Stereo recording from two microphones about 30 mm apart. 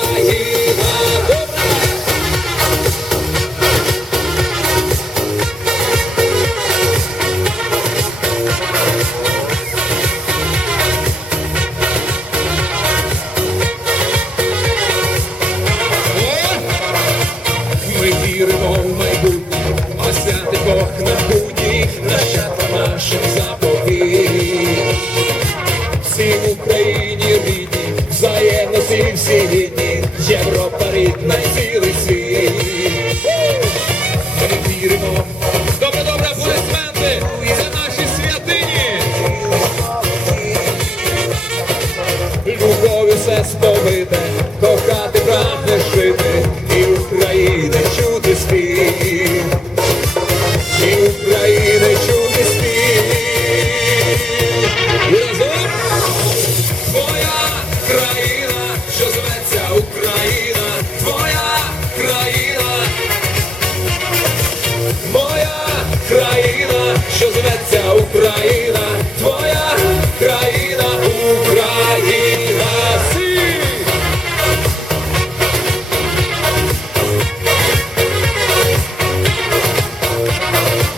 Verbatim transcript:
Європа рідна, цілий світ. Ми віримо. Добре, добре, аплодисменти. Це наші святині. Любов'ю все сповите, кохати прагнеш жити, і України чути спів. І України чути спів. І разом. Твоя країна, що зветься Україна, твоя країна, моя країна, що зветься Україна, твоя країна, Україна, сі!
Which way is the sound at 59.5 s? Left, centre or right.
Left.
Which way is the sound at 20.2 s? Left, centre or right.
Right.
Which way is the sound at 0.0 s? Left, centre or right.
Centre.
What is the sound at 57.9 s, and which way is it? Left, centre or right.
Music, left.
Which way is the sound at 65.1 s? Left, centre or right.
Centre.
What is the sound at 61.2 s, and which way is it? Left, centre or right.
Music, left.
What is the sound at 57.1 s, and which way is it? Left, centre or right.
Sheep, left.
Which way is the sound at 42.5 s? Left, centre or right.
Centre.